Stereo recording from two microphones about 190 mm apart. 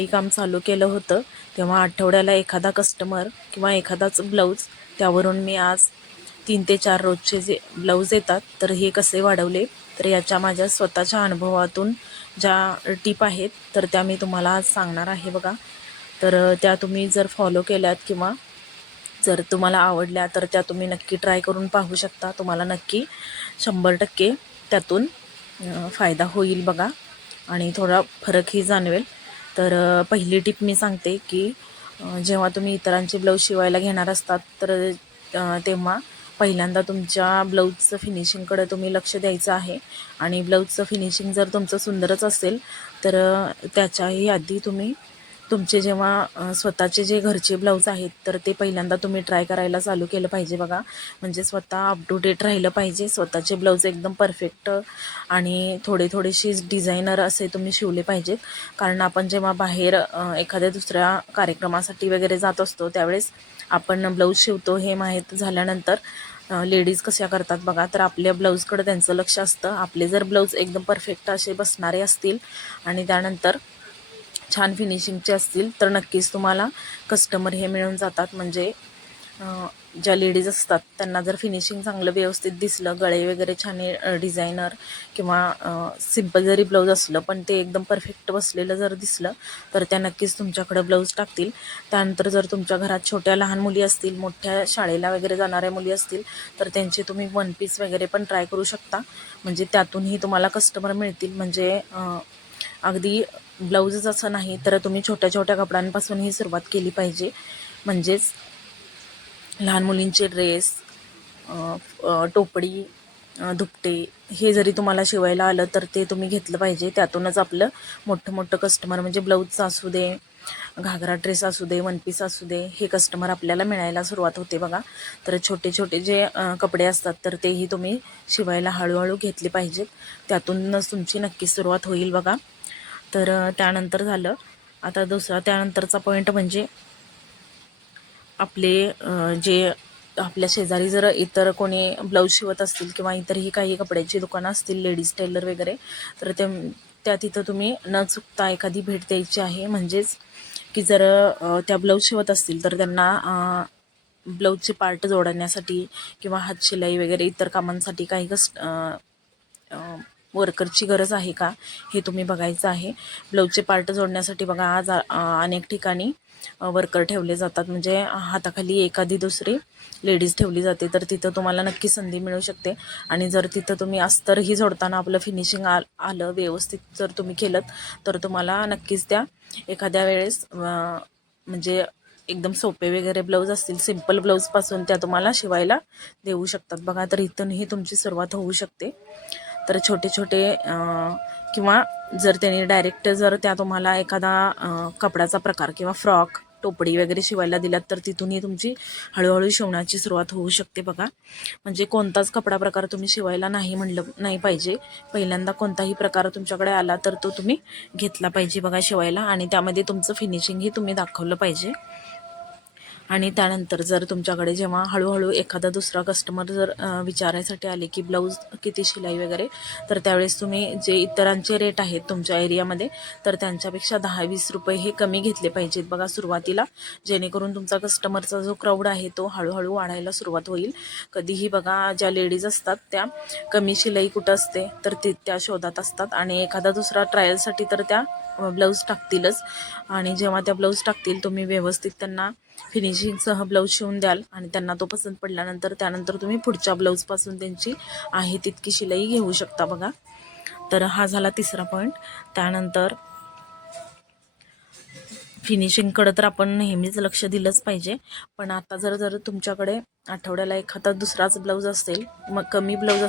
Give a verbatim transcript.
काम चालू केलं होतं तेव्हा आठवड्याला एखादा कस्टमर किंवा एखादाच ब्लाऊज, त्यावरून मी आज तीन ते चार रोजचे जे ब्लाऊज येतात तर हे कसे वाढवले, तर याच्या माझ्या स्वतःच्या अनुभवातून ज्या टिप आहेत तर त्या मी तुम्हाला आज सांगणार आहे बघा. तर त्या तुम्ही जर फॉलो केल्यात किंवा जर तुम्हाला आवडल्या तर त्या तुम्ही नक्की ट्राय करून पाहू शकता. तुम्हाला नक्की शंभर टक्के त्यातून फायदा होईल बघा आणि थोडा फरकही जाणवेल. तर पहिली टिप मी सांगते की जेव्हा तुम्ही इतरांचे ब्लाऊज शिवायला घेणार असतात तर तेव्हा पहिल्यांदा तुमच्या ब्लाऊजचं फिनिशिंगकडे तुम्ही लक्ष द्यायचं आहे. आणि ब्लाऊजचं फिनिशिंग जर तुमचं सुंदरच असेल तर त्याच्याही आधी तुम्ही तुमचे जेव्हा स्वतःचे जे घरचे ब्लाऊज आहेत तर ते पहिल्यांदा तुम्ही ट्राय करायला चालू केलं पाहिजे बघा. म्हणजे स्वतः अप टू डेट राहिलं पाहिजे. स्वतःचे ब्लाऊज एकदम परफेक्ट आणि थोडे थोडेसे डिझायनर असे तुम्ही शिवले पाहिजेत. कारण आपण जेव्हा बाहेर एखाद्या दुसऱ्या कार्यक्रमासाठी वगैरे जात असतो त्यावेळेस आपण ब्लाऊज शिवतो हे माहीत झाल्यानंतर लेडीज कशा करतात बघा, तर आपल्या ब्लाऊजकडे त्यांचं लक्ष असतं. आपले जर ब्लाऊज एकदम परफेक्ट असे बसणारे असतील आणि त्यानंतर छान फिनिशिंगचे असतील तर नक्कीच तुम्हाला कस्टमर हे मिळून जातात. म्हणजे ज्या लेडीज असतात त्यांना जर फिनिशिंग चांगलं व्यवस्थित दिसलं, गळे वगैरे छान डिझायनर किंवा सिम्पल जरी ब्लाऊज असलं पण ते एकदम परफेक्ट बसलेलं जर दिसलं तर त्या नक्कीच तुमच्याकडे ब्लाऊज टाकतील. त्यानंतर जर तुमच्या घरात छोट्या लहान मुली असतील, मोठ्या शाळेला वगैरे जाणाऱ्या मुली असतील तर त्यांचे तुम्ही वन पीस वगैरे पण ट्राय करू शकता. म्हणजे त्यातूनही तुम्हाला कस्टमर मिळतील. म्हणजे अगदी ब्लाऊजच असं नाही तर तुम्ही छोट्या छोट्या कपड्यांपासूनही सुरुवात केली पाहिजे. म्हणजेच लहान मुलींचे ड्रेस, टोपडी, दुपटे हे जरी तुम्हाला शिवायला आलं तर ते तुम्ही घेतलं पाहिजे. त्यातूनच आपलं मोठं मोठं कस्टमर म्हणजे ब्लाऊजचं असू दे, घागरा ड्रेस असू दे, वन पीस असू दे, हे कस्टमर आपल्याला मिळायला सुरुवात होते बघा. तर छोटे छोटे जे कपडे असतात तर तेही तुम्ही शिवायला हळूहळू घेतले पाहिजेत. त्यातूनच तुमची नक्की सुरुवात होईल बघा. तर त्यानंतर झालं आता दुसरा त्यानंतरचा पॉईंट म्हणजे आपले जे आपल्या शेजारी जर इतर कोणी ब्लाऊज शिवत असतील किंवा इतरही काही कपड्याची दुकानं असतील, लेडीज टेलर वगैरे, तर ते त्या तिथं तुम्ही न चुकता एखादी भेट द्यायची आहे. म्हणजेच की जर त्या ब्लाऊज शिवत असतील तर त्यांना ब्लाऊजचे पार्ट जोडण्यासाठी किंवा हातशिलाई वगैरे इतर कामांसाठी काही कस्ट वर्करची गरज आहे का हे तुम्ही बघायचं आहे. ब्लाऊजचे पार्ट जोडण्यासाठी बघा आज अनेक ठिकाणी वर्कर ठेवले जातात. म्हणजे हाताखाली एखादी दुसरी लेडीज ठेवली जाते तर तिथं तुम्हाला नक्की संधी मिळू शकते. आणि जर तिथं तुम्ही अस्तरही जोडताना आपलं फिनिशिंग आ आलं व्यवस्थित जर तुम्ही केलं तर तुम्हाला नक्कीच त्या एखाद्या वेळेस म्हणजे एकदम सोपे वगैरे ब्लाऊज असतील, सिम्पल ब्लाऊजपासून त्या तुम्हाला शिवायला देऊ शकतात बघा. तर इथूनही तुमची सुरुवात होऊ शकते. तर छोटे छोटे किंवा जर त्यांनी डायरेक्ट जर त्या तुम्हाला एखादा कपड्याचा प्रकार किंवा फ्रॉक, टोपडी वगैरे शिवायला दिलात तर तिथूनही तुमची हळूहळू शिवण्याची सुरुवात होऊ शकते बघा. म्हणजे कोणताच कपडा प्रकार तुम्ही शिवायला नाही म्हणलं नाही पाहिजे. पहिल्यांदा कोणताही प्रकार तुमच्याकडे आला तर तो तुम्ही घेतला पाहिजे बघा शिवायला. आणि त्यामध्ये तुमचं फिनिशिंगही तुम्ही दाखवलं पाहिजे. आणि त्यानंतर जर तुमच्याकडे जेव्हा हळूहळू एखादा दुसरा कस्टमर जर विचारायसाठी आले की ब्लाऊज किती शिलाई वगैरे, तर त्यावेळेस तुम्ही जे इतरांचे रेट आहेत तुमच्या एरियामध्ये तर त्यांच्यापेक्षा दहा वीस रुपये हे कमी घेतले पाहिजेत बघा सुरुवातीला. जेणेकरून तुमचा कस्टमरचा जो क्राऊड आहे तो हळूहळू वाढायला सुरुवात होईल. कधीही बघा ज्या लेडीज असतात त्या कमी शिलाई कुठं असते तर ते त्या शोधात असतात आणि एखादा दुसरा ट्रायलसाठी तर त्या ब्लाऊज टाकतीलच. आणि जेव्हा त्या ब्लाऊज टाकतील तुम्ही व्यवस्थित त्यांना फिनिशिंगसह ब्लाऊज शिवून द्याल आणि त्यांना तो पसंत पडल्यानंतर त्यानंतर तुम्ही पुढच्या ब्लाऊजपासून त्यांची आहे तितकी शिलाई घेऊ शकता बघा. तर हा झाला तिसरा पॉईंट. त्यानंतर फिनिशिंगकडे तर आपण नेहमीच लक्ष दिलंच पाहिजे. पण आता जर जर तुमच्याकडे आठवड्याला एखादा दुसराच ब्लाऊज असेल, मग कमी ब्लाऊज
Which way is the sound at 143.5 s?
20° left (ahead or behind).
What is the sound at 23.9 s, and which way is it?
Speech, 30° left (ahead or behind).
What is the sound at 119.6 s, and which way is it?
Speech, 15° left (ahead or behind).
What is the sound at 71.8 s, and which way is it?
A woman's voice, 20° left (ahead or behind).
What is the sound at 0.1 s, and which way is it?
Speech, 25° left (ahead or behind).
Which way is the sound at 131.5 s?
30° left (ahead or behind).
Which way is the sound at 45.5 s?
20° left (ahead or behind).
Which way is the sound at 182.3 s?
35° left (ahead or behind).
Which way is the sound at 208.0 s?
40° left (ahead or behind).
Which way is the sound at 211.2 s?
40° left (ahead or behind).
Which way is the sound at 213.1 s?
35° left (ahead or behind).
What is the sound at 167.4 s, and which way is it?
Speech, 25° left (ahead or behind).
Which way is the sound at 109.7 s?
20° left (ahead or behind).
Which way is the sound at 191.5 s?
15° left (ahead or behind).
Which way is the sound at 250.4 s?
35° left (ahead or behind).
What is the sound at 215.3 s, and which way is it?
A woman's voice, 20° left (ahead or behind).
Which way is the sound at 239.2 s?
15° left (ahead or behind).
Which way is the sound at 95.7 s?
15° left (ahead or behind).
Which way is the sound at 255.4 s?
40° left (ahead or behind).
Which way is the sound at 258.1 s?
25° left (ahead or behind).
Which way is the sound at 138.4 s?
40° left (ahead or behind).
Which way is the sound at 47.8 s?
20° left (ahead or behind).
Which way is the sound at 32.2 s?
20° left (ahead or behind).